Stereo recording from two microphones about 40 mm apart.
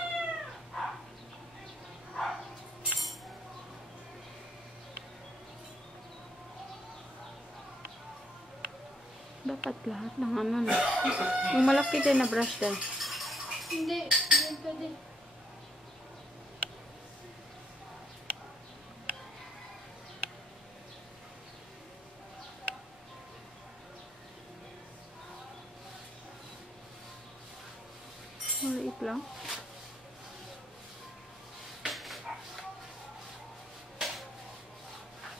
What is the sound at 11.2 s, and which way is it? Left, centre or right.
Speech, centre.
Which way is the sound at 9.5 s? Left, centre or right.
Centre.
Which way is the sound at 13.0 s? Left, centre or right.
Centre.